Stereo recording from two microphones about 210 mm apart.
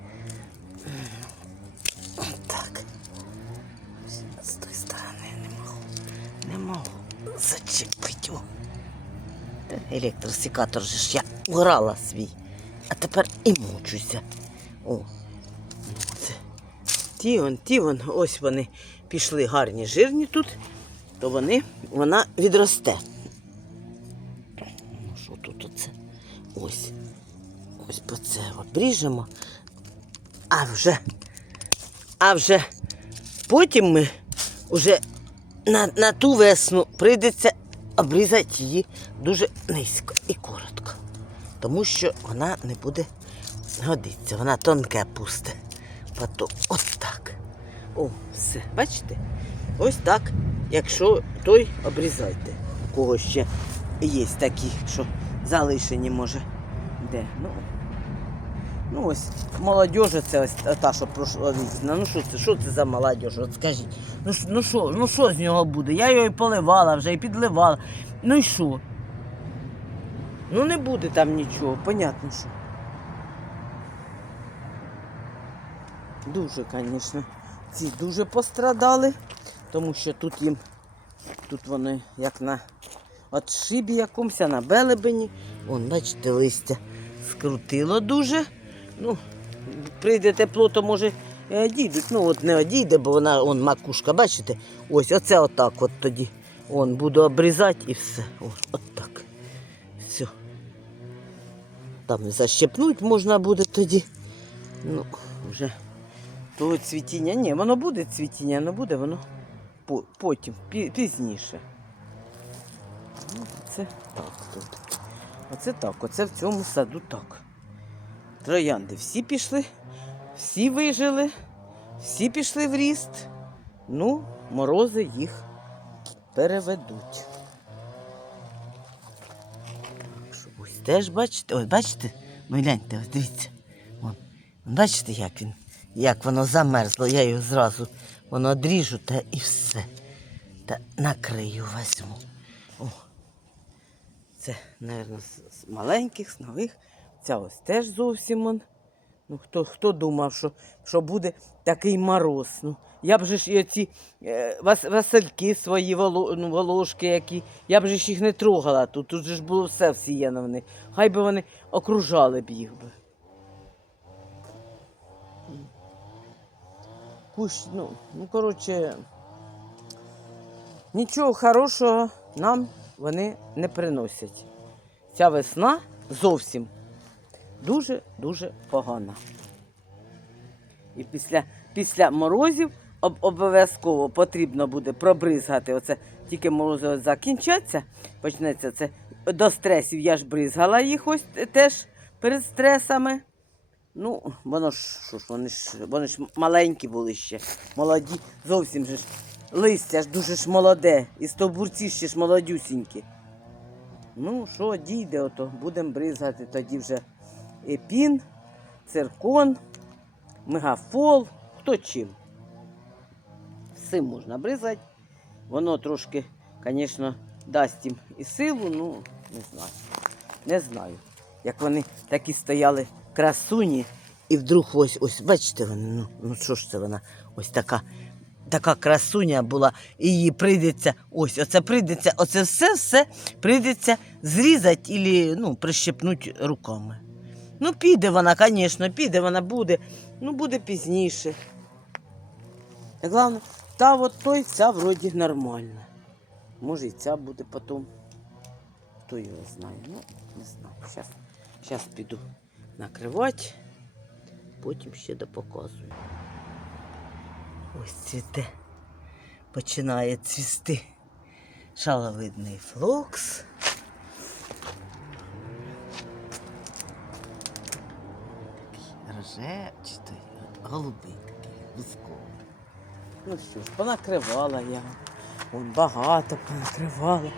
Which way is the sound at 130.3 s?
10° right (ahead or behind).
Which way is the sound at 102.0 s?
20° right (ahead or behind).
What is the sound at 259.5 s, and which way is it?
Speech, 5° right (ahead or behind).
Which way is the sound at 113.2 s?
15° right (ahead or behind).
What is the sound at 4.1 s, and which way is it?
Whispering, 10° right (ahead or behind).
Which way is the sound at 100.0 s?
5° right (ahead or behind).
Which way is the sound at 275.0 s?
5° right (ahead or behind).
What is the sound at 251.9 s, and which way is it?
Speech, centre (ahead or behind).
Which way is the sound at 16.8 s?
Centre (ahead or behind).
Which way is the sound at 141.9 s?
5° left (ahead or behind).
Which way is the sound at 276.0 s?
10° left (ahead or behind).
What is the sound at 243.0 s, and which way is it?
Speech, 15° right (ahead or behind).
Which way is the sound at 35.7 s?
Centre (ahead or behind).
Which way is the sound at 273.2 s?
15° left (ahead or behind).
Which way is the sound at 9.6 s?
Centre (ahead or behind).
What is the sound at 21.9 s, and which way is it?
Speech, 10° right (ahead or behind).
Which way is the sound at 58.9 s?
15° right (ahead or behind).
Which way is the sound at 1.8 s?
5° right (ahead or behind).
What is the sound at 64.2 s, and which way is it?
Speech, 10° right (ahead or behind).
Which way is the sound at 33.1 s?
Centre (ahead or behind).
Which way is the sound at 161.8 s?
5° right (ahead or behind).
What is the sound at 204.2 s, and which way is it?
Speech, 10° right (ahead or behind).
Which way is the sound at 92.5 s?
10° right (ahead or behind).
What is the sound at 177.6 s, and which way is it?
Speech, 10° right (ahead or behind).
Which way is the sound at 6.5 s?
Centre (ahead or behind).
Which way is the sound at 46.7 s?
10° left (ahead or behind).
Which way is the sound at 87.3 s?
5° right (ahead or behind).